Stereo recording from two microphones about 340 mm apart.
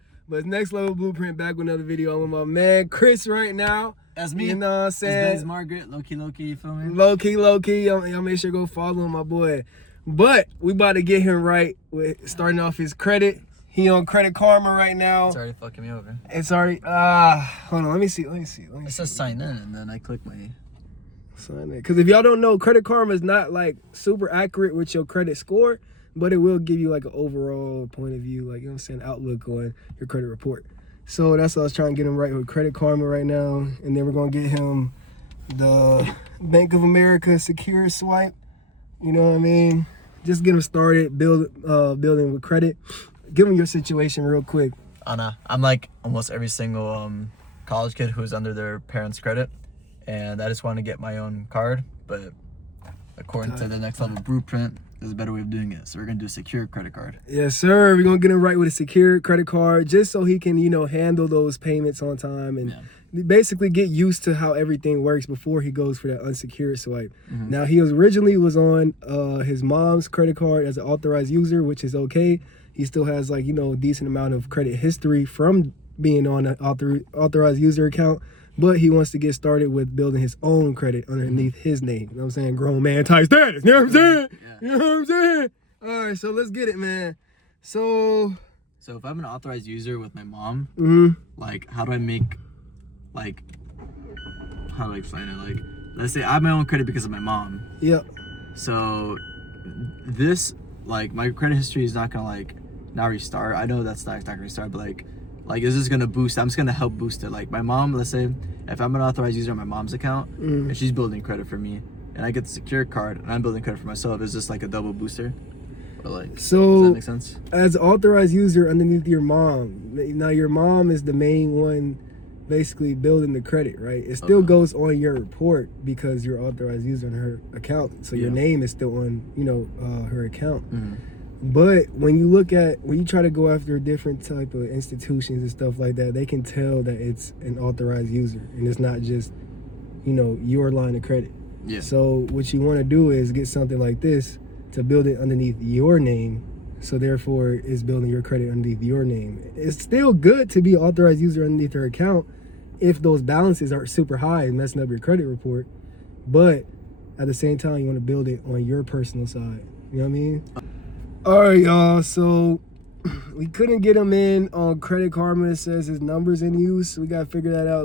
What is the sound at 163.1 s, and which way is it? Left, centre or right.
Speech, centre.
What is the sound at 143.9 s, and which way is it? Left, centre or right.
Speech, centre.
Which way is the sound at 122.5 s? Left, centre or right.
Centre.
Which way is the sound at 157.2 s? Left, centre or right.
Centre.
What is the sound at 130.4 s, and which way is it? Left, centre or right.
Speech, left.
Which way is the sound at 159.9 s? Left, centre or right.
Centre.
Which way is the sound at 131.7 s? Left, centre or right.
Centre.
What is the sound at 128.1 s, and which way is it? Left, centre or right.
Speech, centre.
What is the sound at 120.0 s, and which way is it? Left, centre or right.
Speech, centre.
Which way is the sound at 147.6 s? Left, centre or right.
Centre.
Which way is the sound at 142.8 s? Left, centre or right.
Centre.